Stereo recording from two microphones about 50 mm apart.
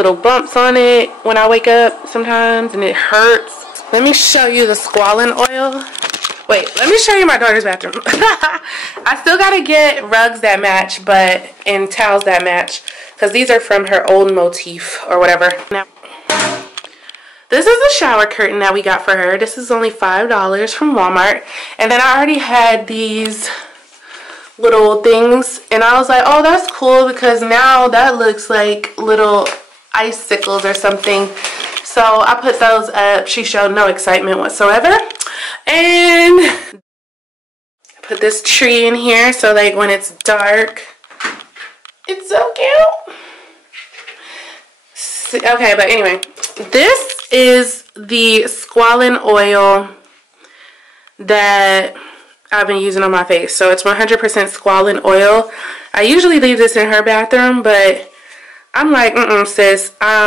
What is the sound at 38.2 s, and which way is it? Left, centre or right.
Speech, centre.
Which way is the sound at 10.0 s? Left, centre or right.
Centre.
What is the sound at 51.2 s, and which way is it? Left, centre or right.
Speech, centre.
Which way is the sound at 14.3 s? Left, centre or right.
Centre.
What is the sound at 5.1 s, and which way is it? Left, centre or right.
Speech, left.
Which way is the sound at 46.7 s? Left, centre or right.
Centre.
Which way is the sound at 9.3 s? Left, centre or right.
Right.